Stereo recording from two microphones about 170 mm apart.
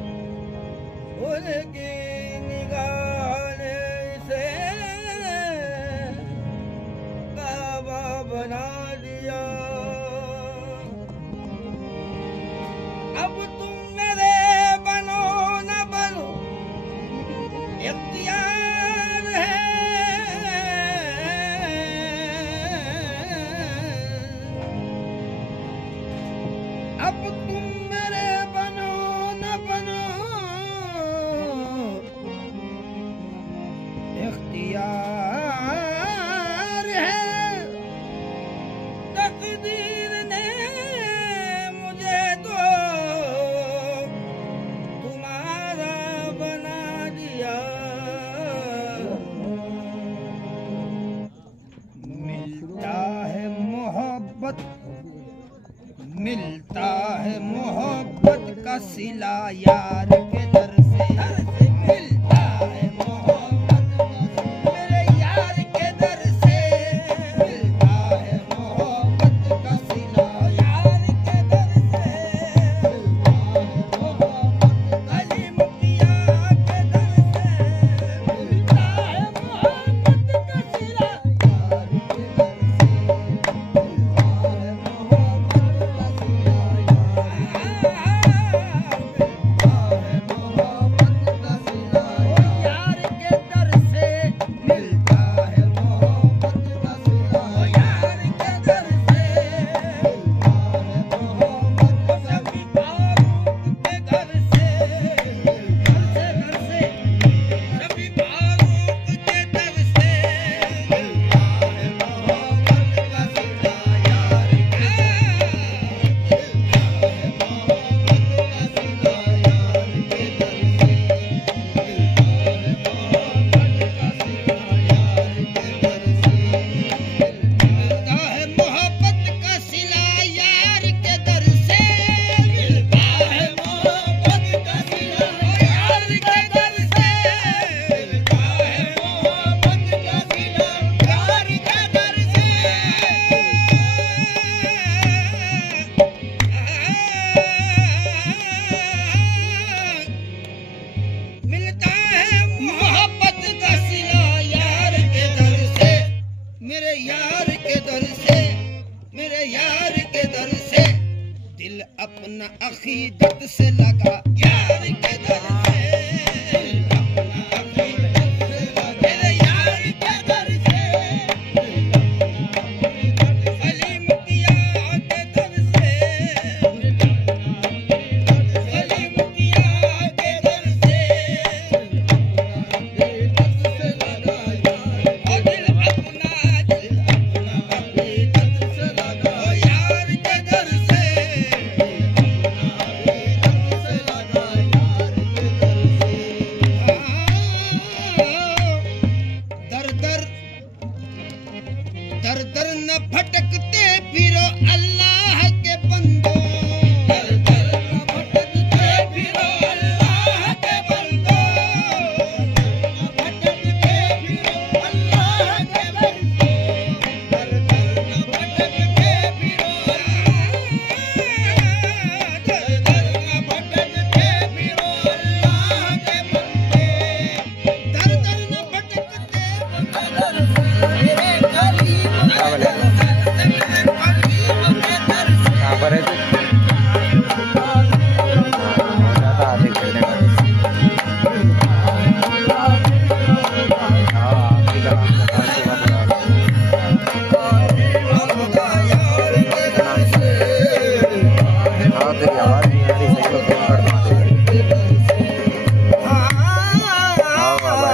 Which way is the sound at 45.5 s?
10° right (ahead or behind).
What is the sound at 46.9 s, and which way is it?
Music, 10° right (ahead or behind).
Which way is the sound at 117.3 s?
65° left (ahead or behind).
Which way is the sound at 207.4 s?
40° left (ahead or behind).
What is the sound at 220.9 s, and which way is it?
Music, 60° left (ahead or behind).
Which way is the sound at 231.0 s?
40° left (ahead or behind).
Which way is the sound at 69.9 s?
Centre (ahead or behind).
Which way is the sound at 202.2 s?
60° left (ahead or behind).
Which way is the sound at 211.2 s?
45° left (ahead or behind).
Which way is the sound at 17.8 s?
10° right (ahead or behind).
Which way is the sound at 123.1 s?
40° left (ahead or behind).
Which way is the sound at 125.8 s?
40° left (ahead or behind).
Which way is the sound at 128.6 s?
60° left (ahead or behind).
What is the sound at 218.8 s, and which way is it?
Music, 90° left.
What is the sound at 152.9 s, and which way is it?
Music, 50° left (ahead or behind).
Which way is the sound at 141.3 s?
90° left.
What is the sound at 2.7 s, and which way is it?
Music, 10° right (ahead or behind).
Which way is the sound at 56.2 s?
5° left (ahead or behind).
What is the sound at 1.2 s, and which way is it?
Music, 10° right (ahead or behind).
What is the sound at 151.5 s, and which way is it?
Music, 75° left (ahead or behind).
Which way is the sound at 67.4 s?
Centre (ahead or behind).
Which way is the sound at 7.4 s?
5° right (ahead or behind).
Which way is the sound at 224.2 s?
90° left.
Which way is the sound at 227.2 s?
50° left (ahead or behind).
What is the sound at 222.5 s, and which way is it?
Music, 80° left.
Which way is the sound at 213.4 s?
40° left (ahead or behind).